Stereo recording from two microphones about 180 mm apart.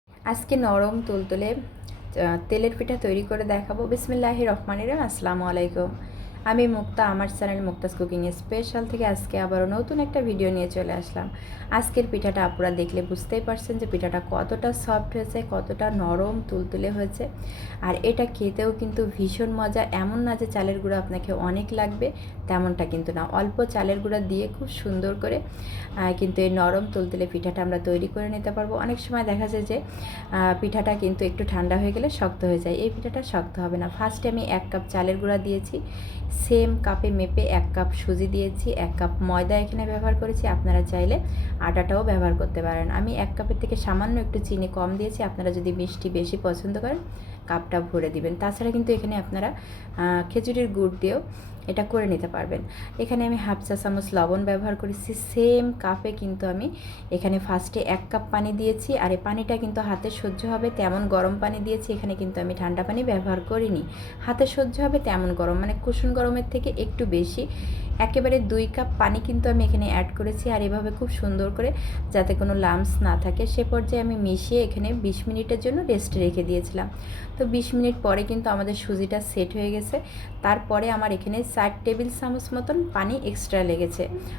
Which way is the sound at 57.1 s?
20° left (ahead or behind).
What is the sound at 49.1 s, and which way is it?
A woman's voice, 20° left (ahead or behind).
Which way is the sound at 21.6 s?
20° left (ahead or behind).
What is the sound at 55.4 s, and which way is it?
A woman's voice, 20° left (ahead or behind).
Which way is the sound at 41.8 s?
20° left (ahead or behind).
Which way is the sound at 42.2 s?
10° left (ahead or behind).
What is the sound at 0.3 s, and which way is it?
A woman's voice, 20° left (ahead or behind).